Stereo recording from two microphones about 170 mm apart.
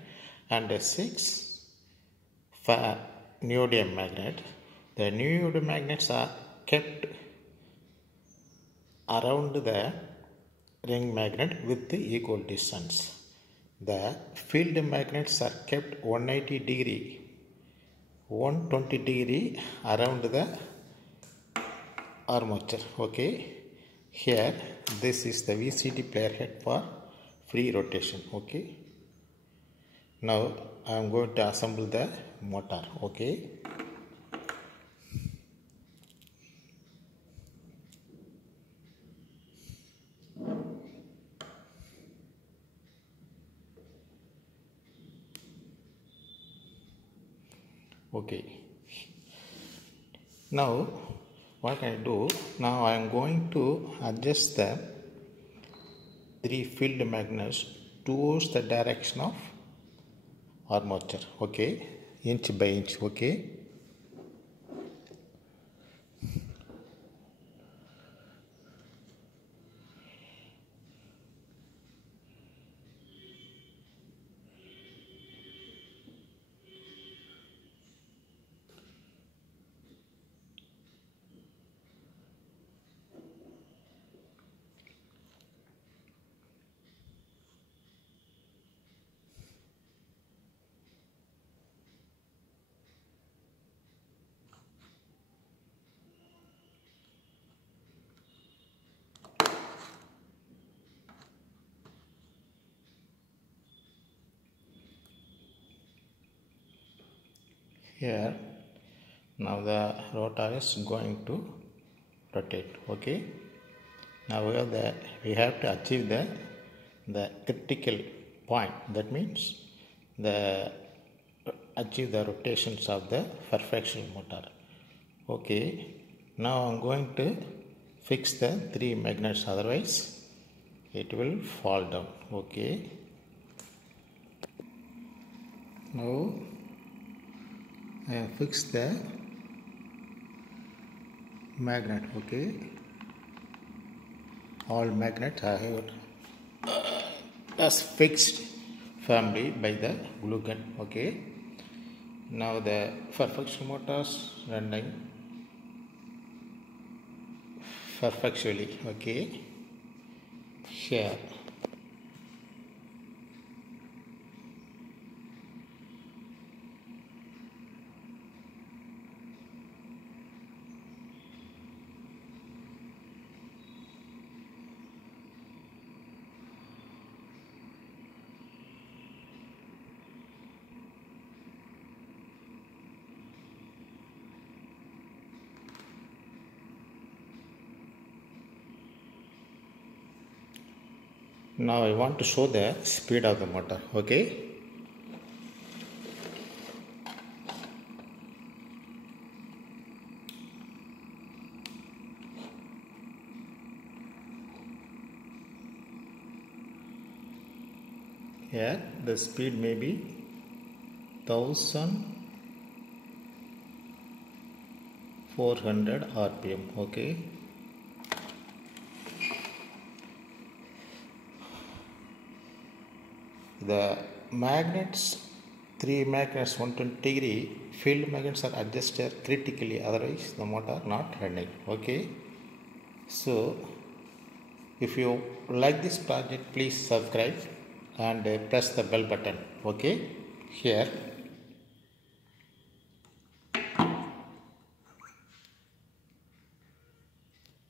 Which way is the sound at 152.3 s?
10° left (ahead or behind).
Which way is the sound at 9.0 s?
10° left (ahead or behind).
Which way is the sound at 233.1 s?
10° right (ahead or behind).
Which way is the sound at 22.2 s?
15° left (ahead or behind).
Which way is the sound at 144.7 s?
15° left (ahead or behind).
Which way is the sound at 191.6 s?
10° right (ahead or behind).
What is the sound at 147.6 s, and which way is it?
Speech, 20° left (ahead or behind).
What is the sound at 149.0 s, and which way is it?
A man's voice, 10° left (ahead or behind).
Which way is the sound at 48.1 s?
10° left (ahead or behind).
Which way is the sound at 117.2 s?
55° left (ahead or behind).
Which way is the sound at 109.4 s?
10° left (ahead or behind).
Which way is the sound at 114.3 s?
10° left (ahead or behind).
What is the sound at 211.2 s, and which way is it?
Speech, 10° right (ahead or behind).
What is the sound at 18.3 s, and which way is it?
Speech, 15° left (ahead or behind).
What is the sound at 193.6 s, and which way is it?
Speech, 25° right (ahead or behind).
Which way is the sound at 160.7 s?
Centre (ahead or behind).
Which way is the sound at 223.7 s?
15° right (ahead or behind).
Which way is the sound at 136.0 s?
10° left (ahead or behind).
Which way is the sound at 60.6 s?
15° left (ahead or behind).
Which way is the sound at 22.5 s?
15° left (ahead or behind).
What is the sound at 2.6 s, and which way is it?
A man's voice, 10° left (ahead or behind).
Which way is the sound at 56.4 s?
15° left (ahead or behind).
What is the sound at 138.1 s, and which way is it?
Speech, 20° left (ahead or behind).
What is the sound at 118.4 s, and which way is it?
A man's voice, 10° left (ahead or behind).